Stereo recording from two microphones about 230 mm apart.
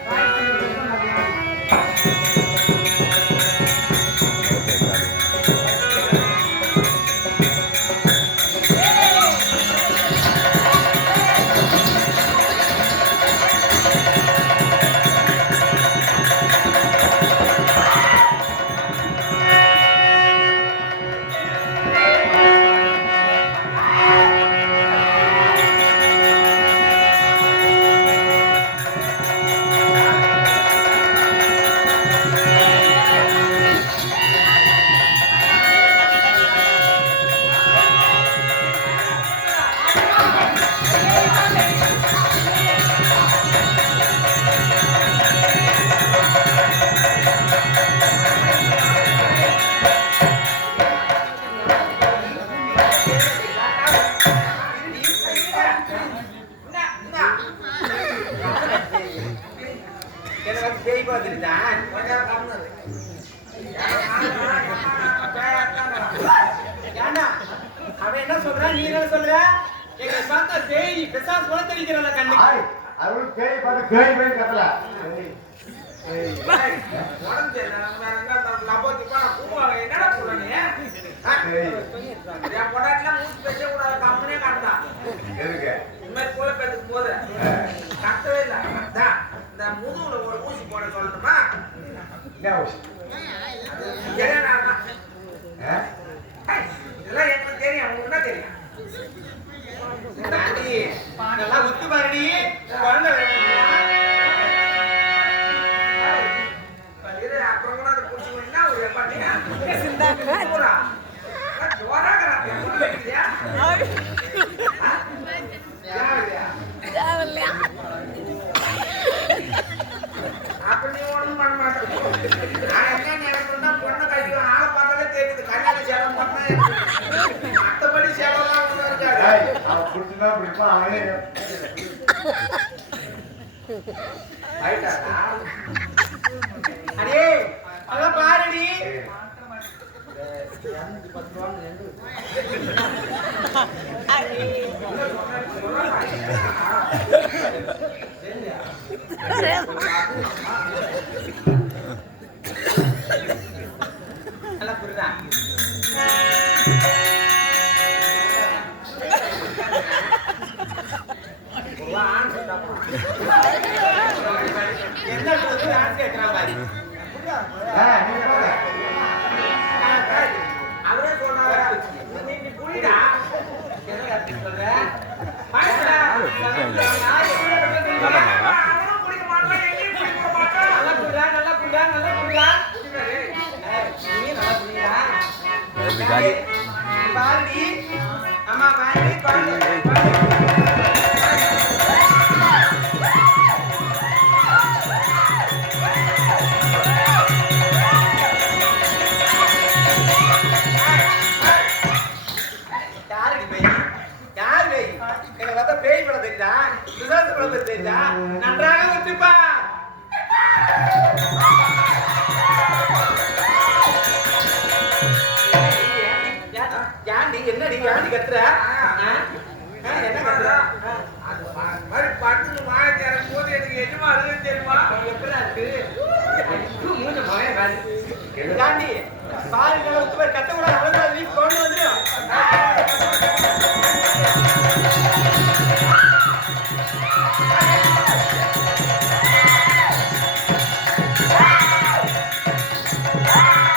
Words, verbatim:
அவன் என்ன சொல்றான், நீ என்ன சொல்ற? எங்க பார்த்தா தேய் பிசாசு போல தெரிக்கிறல கண்ணு. அவரு தேய் பார்த்து தேய் போய் கத்தல. ஏய் பாய் உடம்பே நான் அங்க லபோத்தி பா கூவாங்க என்னடா சொல்றீங்க? ஏய் பொடாட்ல மூச்சு பேச கூடாது கம்பெனியே காட்டுடா. எதுக்கு? இந்த போல பேசும் போது கட்டவே இல்ல. டா இந்த முதுகுல ஒரு ஊசி போட சொல்லணுமா? என்ன ஊசி? ஏனா ஆ இதெல்லாம் எனக்கு தெரியும், உங்களுக்கு என்ன தெரியும்? நாடி நல்லா உத்து பாருடி குழந்தை பலிரே அப்புறம் கூட அது புடிச்சு போயினா ஒரு பாட்டியா சிந்தாக்கா போறா ஜோரா கராத்தியா போறியா யாரியா யாவல்லையா அப்படி ஒண்ணும் பண்ண மாட்டேன். நான் என்ன நினைக்கிறேன்னா பொண்ணு கைக்கு ஆளை பார்த்தாலே தெரியுது கல்யாணம் சேலம் பண்ணா மத்தபடி சேவலாம் ஒண்ணும் இருக்காது. அவன் குடிச்சுனா பிடிப்பா அவனே ஐட்டா அடே அத பாருடி பத்து ரூபாய் ரெண்டு நல்லா புரியுதா? என்ன சொல்றது நான் கேக்குறேன் பாரு. அவரே சொல்றாரு நீ புரியுதா? என்ன கத்தி சொல்ற? மாஸ்டர் நான் அவனும் புடிக்க மாட்டான், எங்கேயும் புடிக்க மாட்டான். நல்லா புரியுதா? நல்லா புரியுதா? நல்லா புரியுதா? நீ நல்லா புரியுதா? பாருடி அம்மா பாருடி பாரு பாரு நன்றாக வச்சுப்பா. என்னடி யாண்டி கத்துற? என்ன கத்துற? அது மாதிரி பட்டு மாய தேரும் போது எனக்கு எதுமா அழுக தெரியுமா? எப்படி இருக்கு மூணு மாய தாண்டி பாருங்க கத்த கூட அழகாது நீ கொண்டு வந்து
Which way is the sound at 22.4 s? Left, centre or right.
Left.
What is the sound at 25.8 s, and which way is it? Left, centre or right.
Music, left.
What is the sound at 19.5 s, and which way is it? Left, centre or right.
Music, left.